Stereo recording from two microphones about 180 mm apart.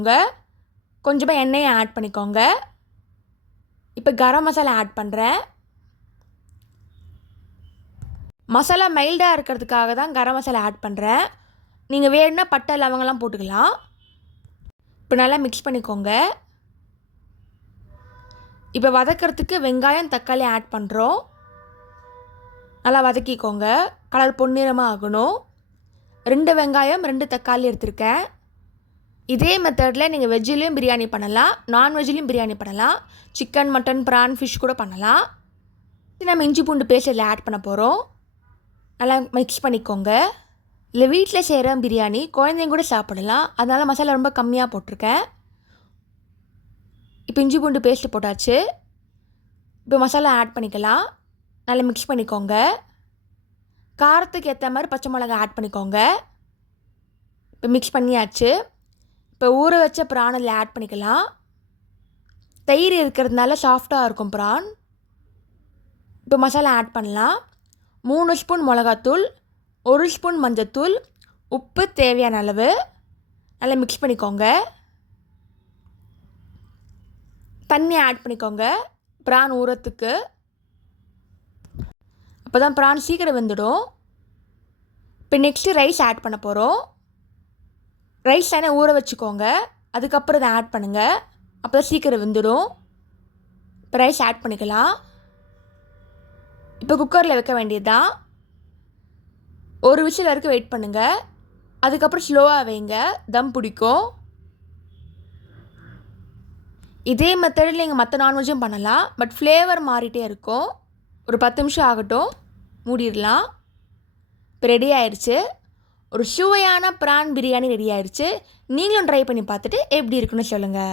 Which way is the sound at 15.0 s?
40° left (ahead or behind).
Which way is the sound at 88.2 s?
35° left (ahead or behind).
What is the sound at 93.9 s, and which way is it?
A woman's voice, 35° left (ahead or behind).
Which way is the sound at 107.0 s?
35° left (ahead or behind).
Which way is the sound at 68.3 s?
35° left (ahead or behind).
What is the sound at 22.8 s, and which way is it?
A woman's voice, 40° left (ahead or behind).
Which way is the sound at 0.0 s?
35° left (ahead or behind).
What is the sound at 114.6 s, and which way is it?
A woman's voice, 35° left (ahead or behind).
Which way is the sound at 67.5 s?
25° left (ahead or behind).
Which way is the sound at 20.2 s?
40° left (ahead or behind).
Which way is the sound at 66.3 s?
40° left (ahead or behind).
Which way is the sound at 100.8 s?
35° left (ahead or behind).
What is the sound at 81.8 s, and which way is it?
Speech, 35° left (ahead or behind).